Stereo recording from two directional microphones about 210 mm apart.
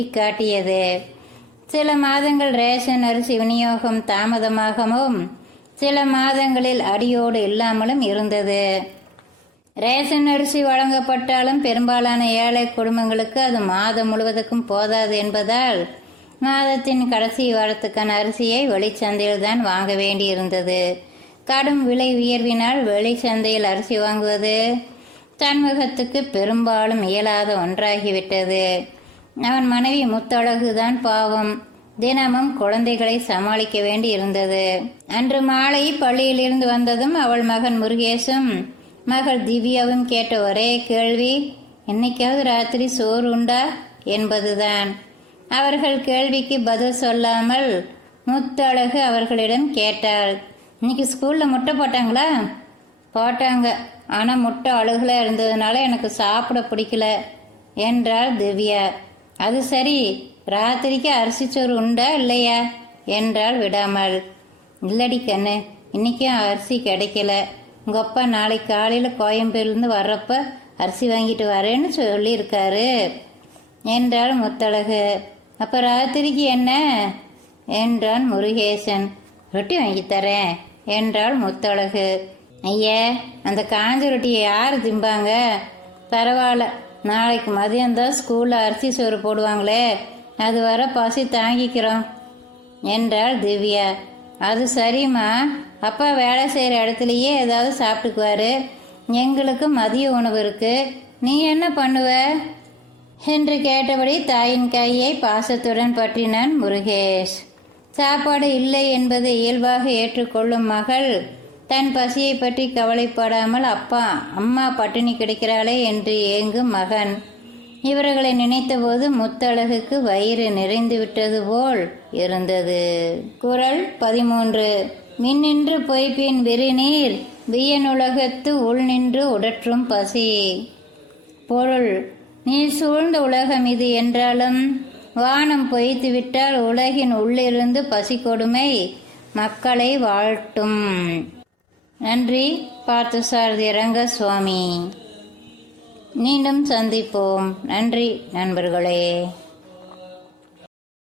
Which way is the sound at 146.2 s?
20° left (ahead or behind).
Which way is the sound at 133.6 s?
50° left (ahead or behind).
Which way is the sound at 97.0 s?
30° left (ahead or behind).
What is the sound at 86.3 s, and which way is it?
A woman's voice, 30° left (ahead or behind).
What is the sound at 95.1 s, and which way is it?
Speech, 5° left (ahead or behind).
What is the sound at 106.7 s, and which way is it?
A woman's voice, 55° left (ahead or behind).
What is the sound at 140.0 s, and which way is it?
Speech, 10° left (ahead or behind).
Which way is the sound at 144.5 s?
25° left (ahead or behind).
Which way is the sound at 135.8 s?
50° left (ahead or behind).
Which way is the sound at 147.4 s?
Centre (ahead or behind).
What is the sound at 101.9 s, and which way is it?
A woman's voice, 50° left (ahead or behind).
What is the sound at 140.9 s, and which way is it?
A woman's voice, 45° left (ahead or behind).